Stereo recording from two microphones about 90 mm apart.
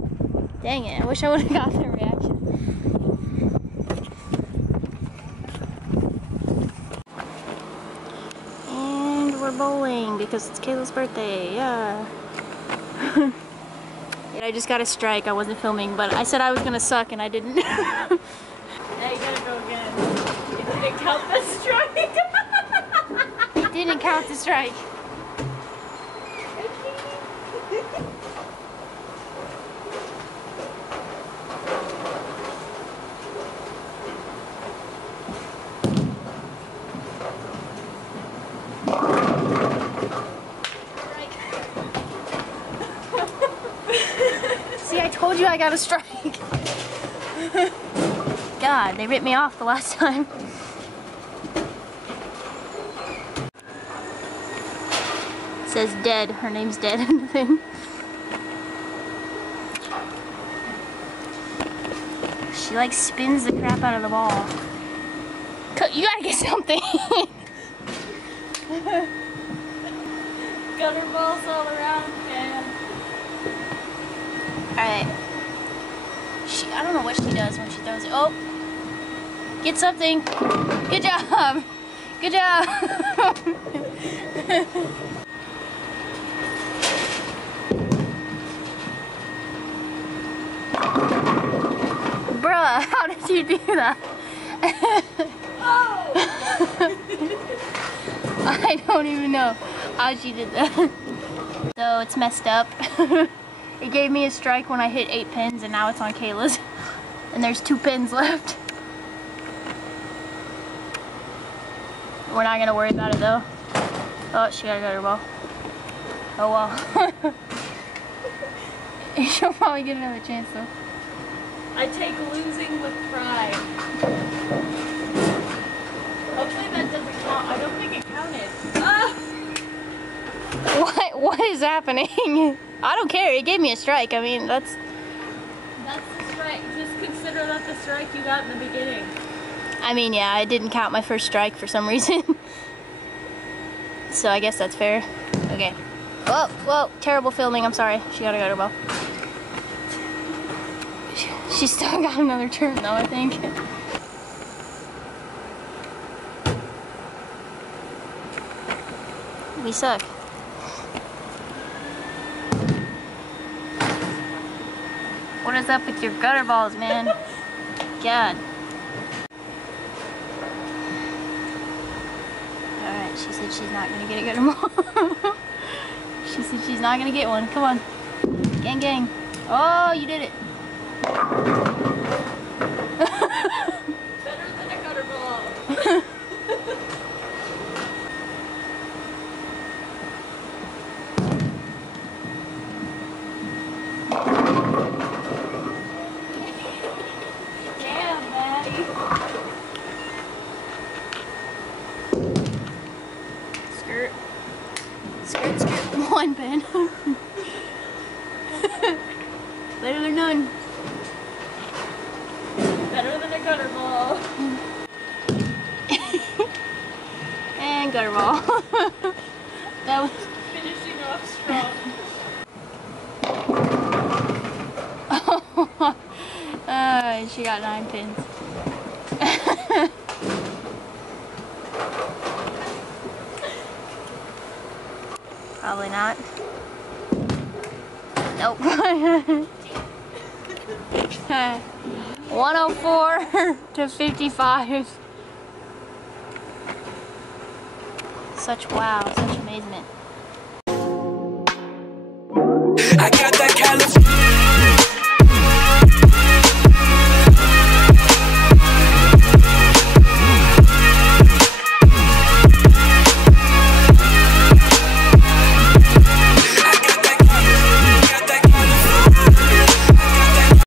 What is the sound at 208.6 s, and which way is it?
Speech, 5° left (ahead or behind).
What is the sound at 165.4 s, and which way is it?
Speech, centre (ahead or behind).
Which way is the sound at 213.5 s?
15° left (ahead or behind).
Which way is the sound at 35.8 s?
5° left (ahead or behind).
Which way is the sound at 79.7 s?
Centre (ahead or behind).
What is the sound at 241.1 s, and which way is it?
Zipper, centre (ahead or behind).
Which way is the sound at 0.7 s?
Centre (ahead or behind).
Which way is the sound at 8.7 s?
Centre (ahead or behind).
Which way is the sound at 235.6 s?
5° left (ahead or behind).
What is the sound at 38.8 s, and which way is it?
Bird, centre (ahead or behind).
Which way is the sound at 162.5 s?
Centre (ahead or behind).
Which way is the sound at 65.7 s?
Centre (ahead or behind).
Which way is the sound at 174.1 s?
Centre (ahead or behind).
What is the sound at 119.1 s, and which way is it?
A woman's voice, 15° right (ahead or behind).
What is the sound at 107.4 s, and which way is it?
A woman's voice, 5° right (ahead or behind).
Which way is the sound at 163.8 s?
5° right (ahead or behind).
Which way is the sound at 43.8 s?
25° left (ahead or behind).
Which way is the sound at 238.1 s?
Centre (ahead or behind).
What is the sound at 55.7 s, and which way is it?
Speech, centre (ahead or behind).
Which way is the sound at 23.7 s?
Centre (ahead or behind).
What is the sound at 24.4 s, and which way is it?
A woman's voice, 5° left (ahead or behind).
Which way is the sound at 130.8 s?
5° right (ahead or behind).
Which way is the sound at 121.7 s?
25° left (ahead or behind).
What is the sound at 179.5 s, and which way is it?
Speech, centre (ahead or behind).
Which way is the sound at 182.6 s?
Centre (ahead or behind).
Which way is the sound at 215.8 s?
5° right (ahead or behind).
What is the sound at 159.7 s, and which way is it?
Speech, 5° right (ahead or behind).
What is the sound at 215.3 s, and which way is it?
Wood, centre (ahead or behind).